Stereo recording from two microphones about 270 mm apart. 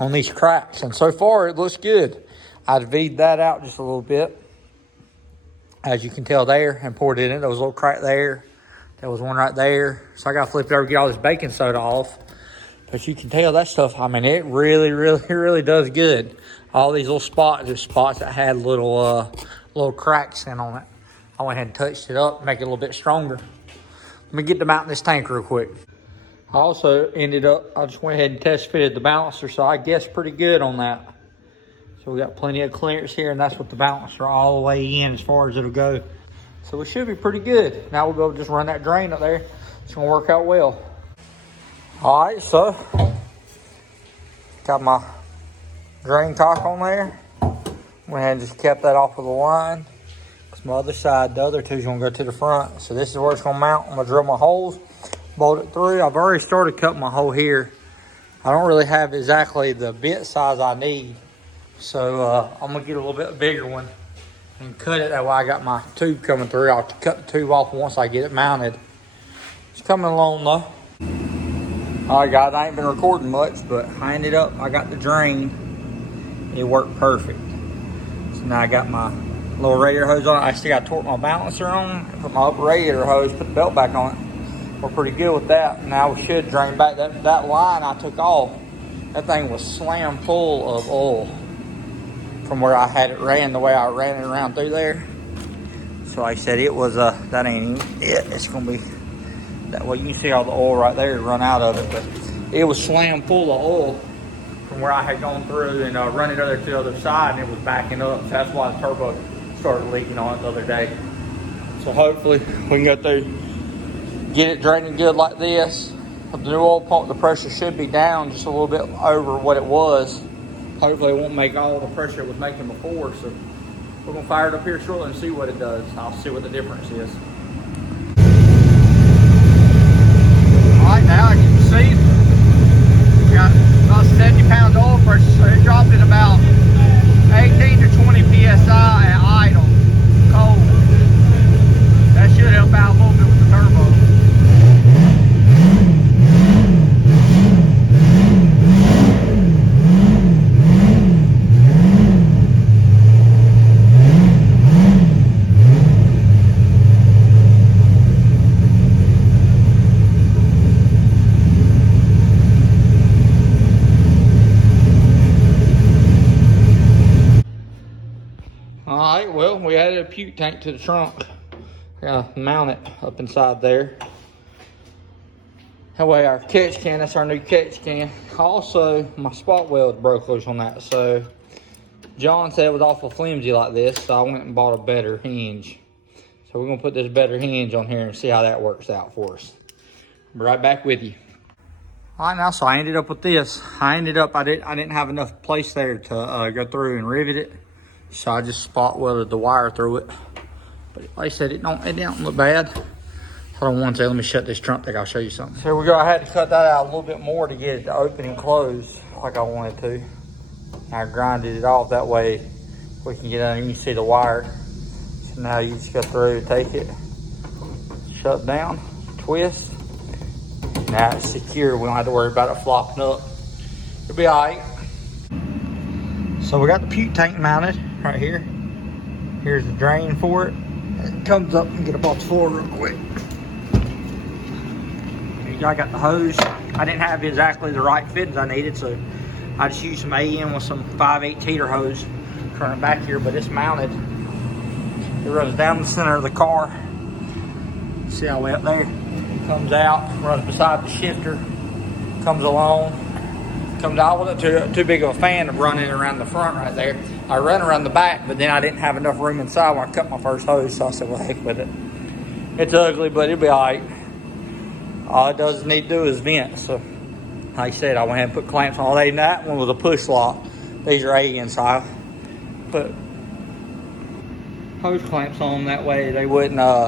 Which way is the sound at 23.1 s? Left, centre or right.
Right.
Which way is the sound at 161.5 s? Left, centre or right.
Centre.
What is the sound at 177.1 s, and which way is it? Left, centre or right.
Speech, centre.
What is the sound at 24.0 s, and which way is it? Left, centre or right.
A man's voice, centre.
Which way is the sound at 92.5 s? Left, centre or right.
Centre.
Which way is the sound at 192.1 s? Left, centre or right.
Centre.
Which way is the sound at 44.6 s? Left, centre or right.
Centre.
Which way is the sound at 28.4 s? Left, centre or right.
Centre.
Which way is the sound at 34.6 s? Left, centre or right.
Centre.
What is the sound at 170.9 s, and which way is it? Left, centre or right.
A man's voice, right.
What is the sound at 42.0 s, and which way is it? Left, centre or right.
A man's voice, centre.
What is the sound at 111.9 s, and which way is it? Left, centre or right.
A man's voice, right.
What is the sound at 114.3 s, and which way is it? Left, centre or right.
A man's voice, right.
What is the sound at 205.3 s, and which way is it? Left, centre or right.
A man's voice, centre.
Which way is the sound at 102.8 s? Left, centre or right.
Right.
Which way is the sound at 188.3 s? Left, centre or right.
Right.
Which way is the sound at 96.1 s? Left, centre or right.
Centre.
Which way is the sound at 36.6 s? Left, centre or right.
Centre.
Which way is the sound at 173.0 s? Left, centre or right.
Right.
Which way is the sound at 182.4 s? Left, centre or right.
Right.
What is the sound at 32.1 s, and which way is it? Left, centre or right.
A man's voice, centre.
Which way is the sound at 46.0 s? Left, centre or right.
Centre.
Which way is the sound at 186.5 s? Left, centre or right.
Right.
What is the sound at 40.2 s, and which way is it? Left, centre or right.
A man's voice, centre.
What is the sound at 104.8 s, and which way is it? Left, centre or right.
Speech, centre.